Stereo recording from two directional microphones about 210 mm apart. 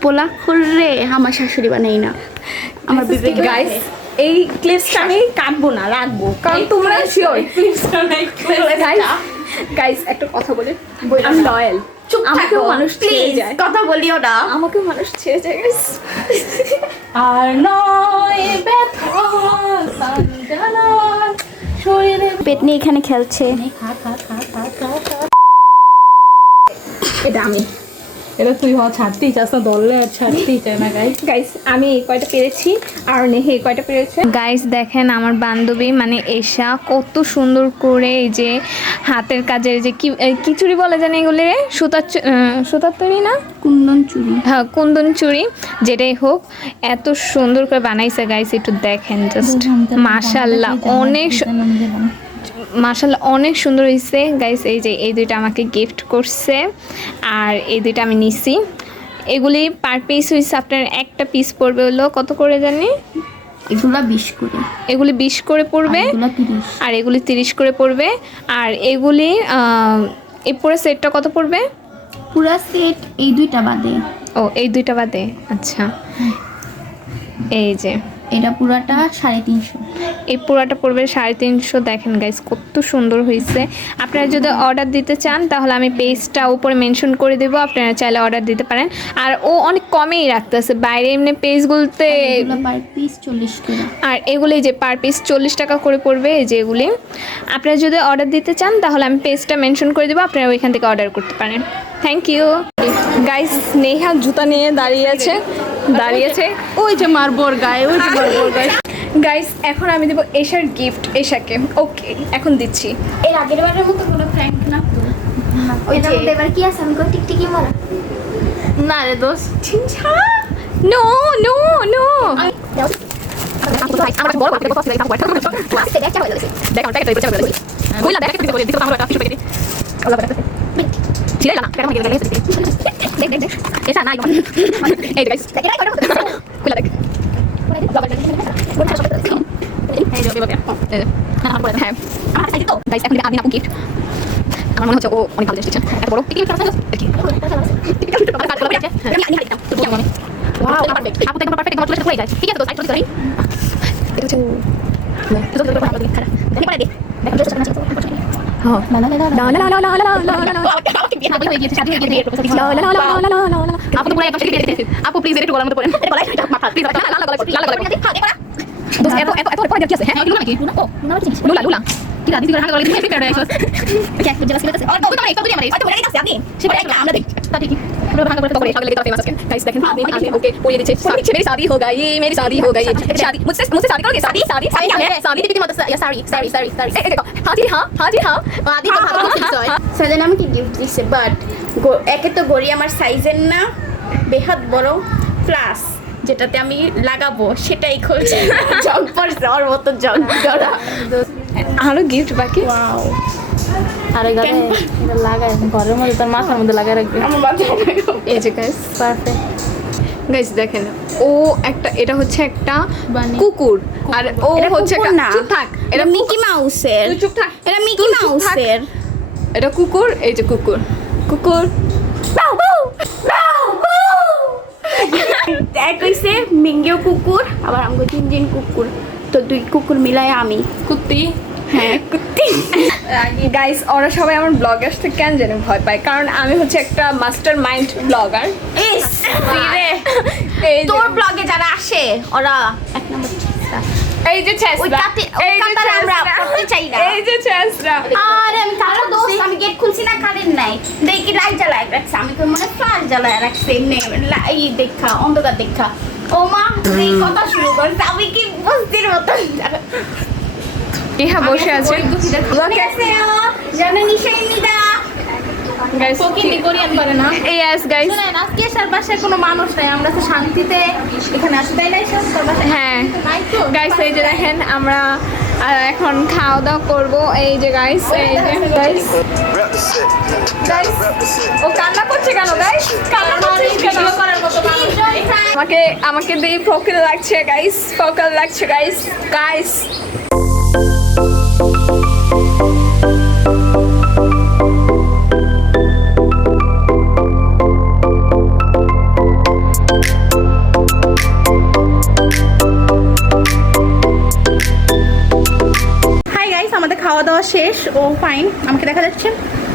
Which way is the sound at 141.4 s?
20° right (ahead or behind).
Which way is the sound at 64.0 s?
55° right (ahead or behind).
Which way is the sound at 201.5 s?
Centre (ahead or behind).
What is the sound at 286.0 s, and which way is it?
A woman's voice, 5° left (ahead or behind).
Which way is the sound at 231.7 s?
5° right (ahead or behind).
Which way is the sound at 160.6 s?
35° right (ahead or behind).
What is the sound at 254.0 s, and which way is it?
A woman's voice, 15° right (ahead or behind).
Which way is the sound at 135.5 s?
15° right (ahead or behind).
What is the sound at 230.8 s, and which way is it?
A woman's voice, 10° left (ahead or behind).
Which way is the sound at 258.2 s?
10° right (ahead or behind).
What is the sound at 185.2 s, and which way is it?
A woman's voice, 10° left (ahead or behind).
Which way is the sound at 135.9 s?
Centre (ahead or behind).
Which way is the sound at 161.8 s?
15° left (ahead or behind).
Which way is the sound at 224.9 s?
5° left (ahead or behind).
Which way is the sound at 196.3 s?
50° right (ahead or behind).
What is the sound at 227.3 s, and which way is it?
A woman's voice, 10° right (ahead or behind).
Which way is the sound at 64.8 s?
Centre (ahead or behind).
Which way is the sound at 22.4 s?
5° left (ahead or behind).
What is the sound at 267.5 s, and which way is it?
A woman's voice, centre (ahead or behind).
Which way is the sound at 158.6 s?
5° left (ahead or behind).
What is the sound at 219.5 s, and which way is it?
A woman's voice, centre (ahead or behind).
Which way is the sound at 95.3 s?
Centre (ahead or behind).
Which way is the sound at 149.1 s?
40° right (ahead or behind).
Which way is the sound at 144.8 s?
5° left (ahead or behind).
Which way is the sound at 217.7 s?
30° right (ahead or behind).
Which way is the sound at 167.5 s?
Centre (ahead or behind).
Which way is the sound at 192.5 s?
40° right (ahead or behind).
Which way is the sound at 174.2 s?
35° right (ahead or behind).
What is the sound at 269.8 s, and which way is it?
A woman's voice, 15° right (ahead or behind).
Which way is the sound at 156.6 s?
35° right (ahead or behind).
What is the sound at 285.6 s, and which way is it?
A woman's voice, 5° right (ahead or behind).